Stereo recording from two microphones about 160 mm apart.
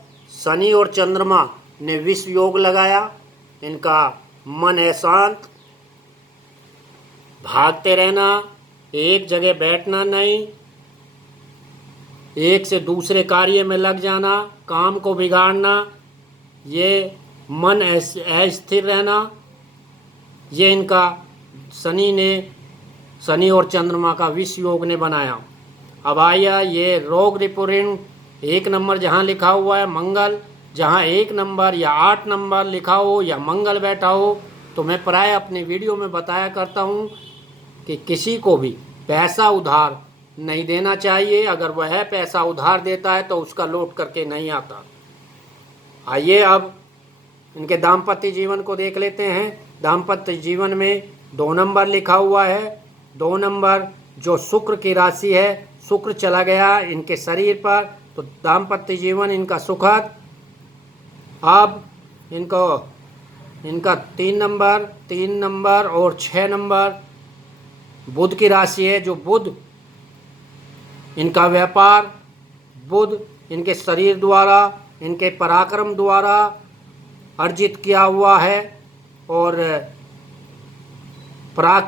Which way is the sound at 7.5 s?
25° right (ahead or behind).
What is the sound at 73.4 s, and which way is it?
Speech, 20° right (ahead or behind).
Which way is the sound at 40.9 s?
25° right (ahead or behind).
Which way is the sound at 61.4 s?
20° right (ahead or behind).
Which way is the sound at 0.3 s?
25° right (ahead or behind).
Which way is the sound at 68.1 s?
20° right (ahead or behind).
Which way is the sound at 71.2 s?
20° right (ahead or behind).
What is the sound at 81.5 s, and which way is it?
Speech, 20° right (ahead or behind).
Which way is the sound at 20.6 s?
25° right (ahead or behind).